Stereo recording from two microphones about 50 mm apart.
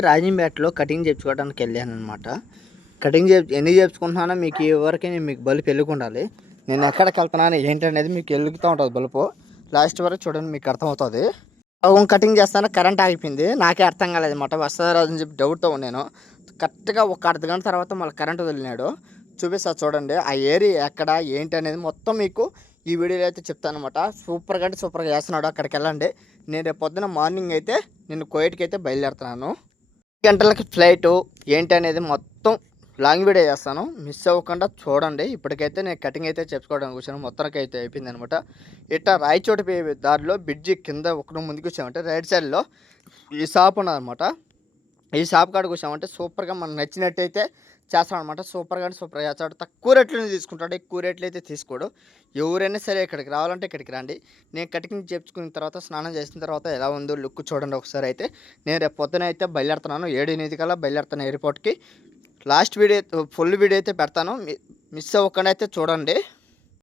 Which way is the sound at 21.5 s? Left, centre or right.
Left.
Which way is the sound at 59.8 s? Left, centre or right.
Centre.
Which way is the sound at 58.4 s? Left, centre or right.
Right.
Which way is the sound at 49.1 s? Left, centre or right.
Centre.